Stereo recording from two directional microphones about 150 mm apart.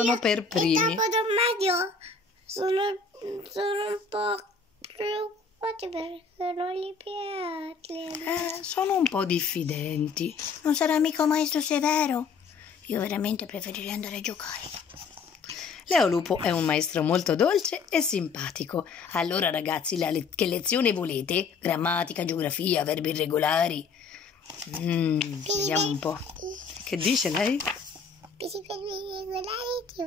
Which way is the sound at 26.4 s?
60° right (ahead or behind).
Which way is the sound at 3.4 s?
40° right (ahead or behind).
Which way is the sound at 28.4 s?
40° right (ahead or behind).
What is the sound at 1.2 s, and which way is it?
A child's voice, 40° right (ahead or behind).